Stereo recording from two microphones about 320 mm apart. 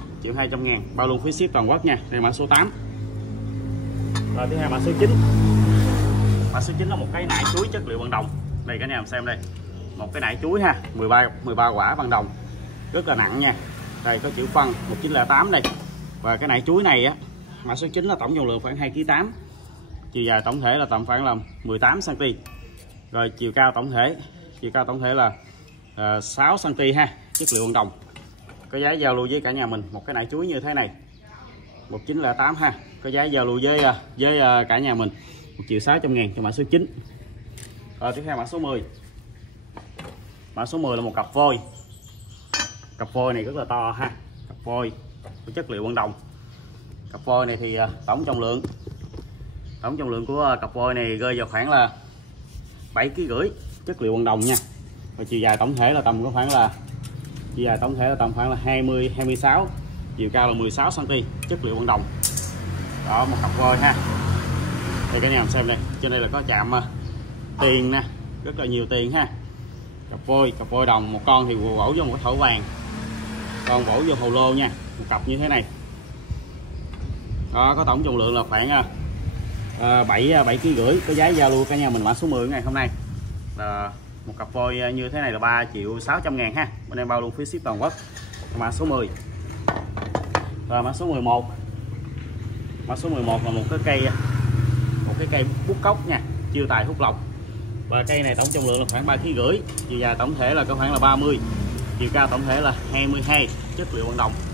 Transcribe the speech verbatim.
triệu hai trăm ngàn, bao luôn phí ship toàn quốc nha. Đây mã số tám. Rồi tiếp theo mã số chín. Mã số chín là một cái nải chuối chất liệu bằng đồng. Đây cả nhà em xem đây. Một cái nải chuối ha, mười ba mười ba quả bằng đồng. Rất là nặng nha. Đây có chữ phân một chín không tám đây. Và cái nải chuối này á, mã số chín là tổng trọng lượng khoảng hai ki lô gam tám. Chiều dài tổng thể là tầm khoảng là mười tám xăng ti mét. Rồi chiều cao tổng thể, chiều cao tổng thể là uh, sáu xăng ti mét ha, chất liệu bằng đồng. Có giá giao lưu với cả nhà mình một cái nải chuối như thế này. một chín không tám ha. Có giá giao lưu với với cả nhà mình một triệu sáu trăm ngàn cho mã số chín. Rồi tiếp theo mã số mười. Mã số mười là một cặp vôi. Cặp vôi này rất là to ha. Cặp vôi của chất liệu bằng đồng. Cặp vôi này thì tổng trọng lượng tổng trọng lượng của cặp vôi này rơi vào khoảng là bảy ki lô gam, chất liệu bằng đồng nha. Và chiều dài tổng thể là tầm có khoảng là chiều dài tổng thể là tầm khoảng là hai mươi hai mươi sáu, chiều cao là mười sáu xăng ti mét, chất liệu bằng đồng. Đó, một cặp vôi ha. Đây cả nhà xem đây, trên đây là có chạm tiền nè, rất là nhiều tiền ha. Cặp vôi, cặp vôi đồng, một con thì bổ vô một cái thỏi vàng, con bổ vô hồ lô nha, một cặp như thế này. Đó, có tổng trọng lượng là khoảng uh, bảy bảy ki lô gam, có giá giao lưu cả nhà mình mã số mười ngày hôm nay là một cặp vôi như thế này là ba triệu sáu trăm ngàn ha. Bên em bao luôn phí ship toàn quốc. Mã số mười. Rồi mã số mười một. Mã số mười một là một cái cây một cái cây bút cốc nha, chiêu tài hút lọc. Và cây này tổng trọng lượng là khoảng ba ki lô gam, chiều dài tổng thể là có khoảng là ba mươi, chiều cao tổng thể là hai mươi hai, chất liệu bằng đồng.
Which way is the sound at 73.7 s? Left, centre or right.
Centre.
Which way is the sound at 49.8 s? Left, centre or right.
Centre.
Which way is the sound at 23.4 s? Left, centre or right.
Centre.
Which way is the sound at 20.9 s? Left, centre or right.
Centre.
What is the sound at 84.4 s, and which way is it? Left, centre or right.
Speech, centre.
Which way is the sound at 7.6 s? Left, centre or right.
Centre.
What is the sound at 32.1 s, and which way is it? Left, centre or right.
A man's voice, centre.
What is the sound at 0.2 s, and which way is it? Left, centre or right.
Speech, centre.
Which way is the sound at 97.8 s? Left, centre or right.
Right.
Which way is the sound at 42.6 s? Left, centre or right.
Centre.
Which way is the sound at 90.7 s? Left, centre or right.
Centre.